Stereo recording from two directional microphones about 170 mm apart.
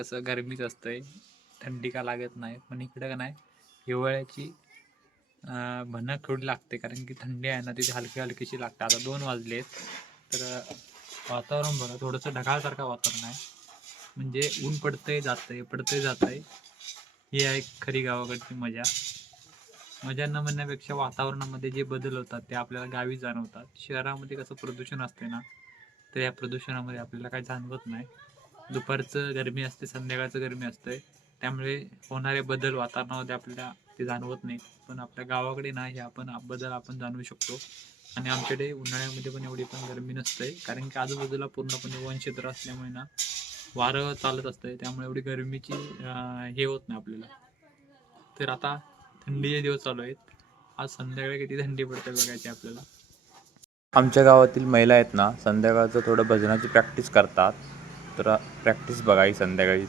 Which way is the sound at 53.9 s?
20° right (ahead or behind).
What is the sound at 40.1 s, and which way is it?
Speech, 5° right (ahead or behind).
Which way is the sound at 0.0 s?
Centre (ahead or behind).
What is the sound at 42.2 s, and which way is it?
Speech, 10° right (ahead or behind).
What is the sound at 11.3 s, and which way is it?
Speech, 10° right (ahead or behind).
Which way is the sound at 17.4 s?
5° right (ahead or behind).